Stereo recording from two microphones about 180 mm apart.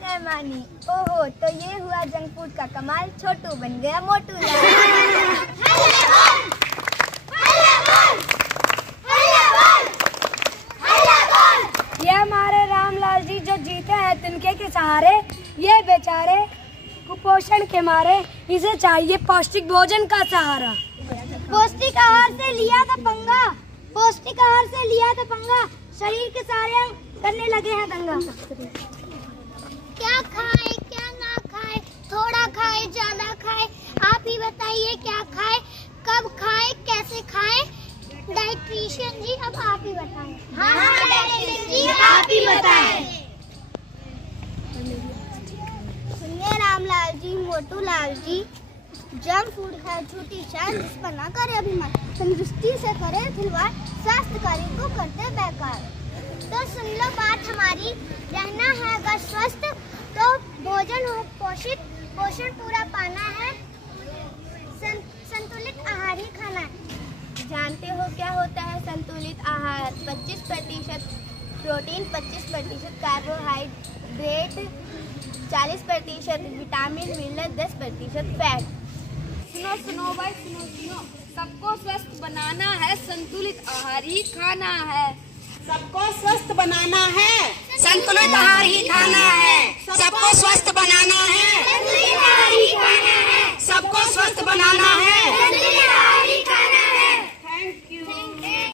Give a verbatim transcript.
मैं मानी। ओहो, तो ये हुआ जंक फूड का कमाल, छोटू बन गया मोटू लाल। ये हमारे रामलाल जी जो जीते हैं तिनके के सहारे, ये बेचारे कुपोषण के मारे, इसे चाहिए पौष्टिक भोजन का सहारा। पौष्टिक आहार से लिया था पंगा, पौष्टिक आहार से लिया था पंगा, शरीर के सारे अंग करने लगे हैं दंगा। क्या खाए क्या ना खाए, थोड़ा खाए ज्यादा खाए, आप ही बताइए क्या खाए, कब खाए कैसे खाए, डाइटिशियन जी अब आप ही बताएं। हाँ डाइटिशियन जी आप ही बताएं। सुनिए रामलाल जी मोटू लाल जी, जंक फूड है झूठी शान, जिस पर ना करे अभिमान, तंदुरुस्ती से करे खिलवाड़, स्वास्थ्य कार्य को करते बेकार। तो सुन लो बात हमारी, रहना है अगर स्वस्थ तो भोजन हो पोषित, पोषण पूरा पाना है, सं, संतुलित आहार ही खाना है। जानते हो क्या होता है संतुलित आहार? पच्चीस प्रतिशत प्रोटीन, पच्चीस प्रतिशत कार्बोहाइड्रेट, चालीस प्रतिशत विटामिन मिनरल, दस प्रतिशत फैट। सुनो सुनो भाई सुनो सुनो, सबको स्वस्थ बनाना है, संतुलित आहार ही खाना है। सबको स्वस्थ बनाना है, संतुलित आहार ही खाना है। सबको स्वस्थ बनाना है, संतुलित आहार ही खाना है। सबको स्वस्थ बनाना है, संतुलित आहार ही खाना है। Thank you.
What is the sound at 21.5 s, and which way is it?
A child's voice, 10° left (ahead or behind).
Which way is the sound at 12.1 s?
5° left (ahead or behind).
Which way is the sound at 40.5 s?
15° left (ahead or behind).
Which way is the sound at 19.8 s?
Centre (ahead or behind).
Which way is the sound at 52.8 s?
25° left (ahead or behind).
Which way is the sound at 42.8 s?
35° left (ahead or behind).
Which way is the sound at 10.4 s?
35° right (ahead or behind).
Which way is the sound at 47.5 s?
5° left (ahead or behind).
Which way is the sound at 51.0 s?
15° left (ahead or behind).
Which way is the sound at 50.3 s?
Centre (ahead or behind).